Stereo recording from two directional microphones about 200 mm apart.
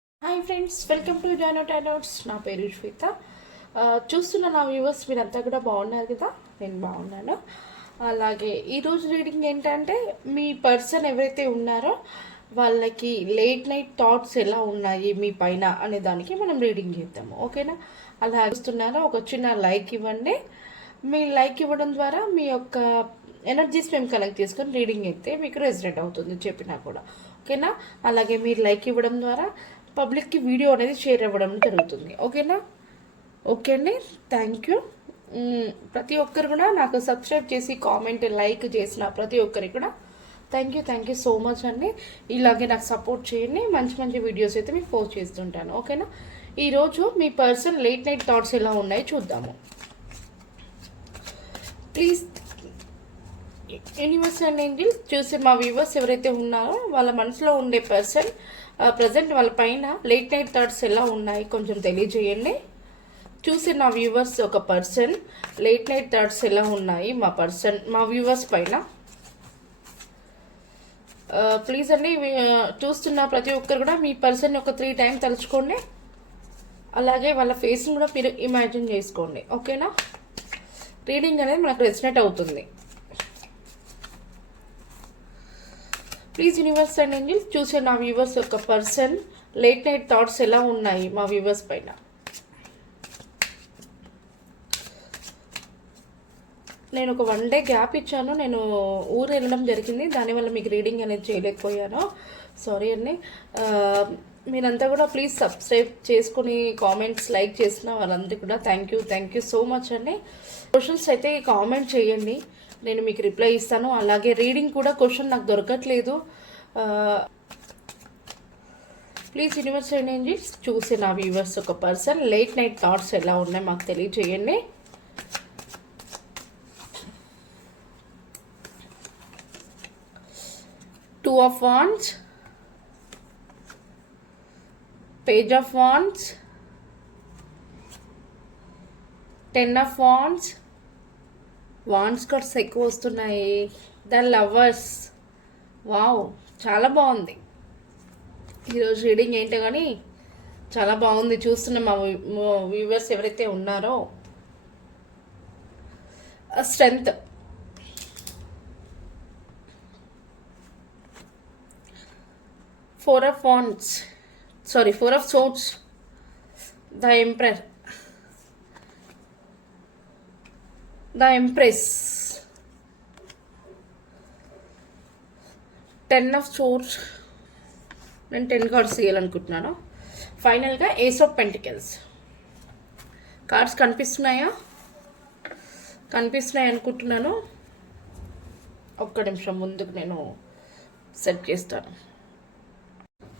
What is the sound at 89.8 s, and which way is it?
A woman's voice, 45° right (ahead or behind).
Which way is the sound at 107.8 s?
40° right (ahead or behind).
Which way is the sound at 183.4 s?
55° right (ahead or behind).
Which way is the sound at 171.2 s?
50° right (ahead or behind).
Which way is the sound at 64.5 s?
45° right (ahead or behind).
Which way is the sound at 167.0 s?
50° right (ahead or behind).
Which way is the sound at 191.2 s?
50° right (ahead or behind).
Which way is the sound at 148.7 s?
50° right (ahead or behind).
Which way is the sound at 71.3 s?
45° right (ahead or behind).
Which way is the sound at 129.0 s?
10° right (ahead or behind).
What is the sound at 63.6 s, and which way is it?
A woman's voice, 45° right (ahead or behind).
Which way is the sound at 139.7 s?
50° right (ahead or behind).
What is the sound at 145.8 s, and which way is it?
A woman's voice, 50° right (ahead or behind).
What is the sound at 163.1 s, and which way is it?
A woman's voice, 50° right (ahead or behind).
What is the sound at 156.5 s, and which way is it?
A woman's voice, 50° right (ahead or behind).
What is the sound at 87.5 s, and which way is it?
A woman's voice, 40° right (ahead or behind).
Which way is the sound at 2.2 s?
35° right (ahead or behind).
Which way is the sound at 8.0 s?
50° right (ahead or behind).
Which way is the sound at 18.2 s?
40° right (ahead or behind).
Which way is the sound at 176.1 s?
50° right (ahead or behind).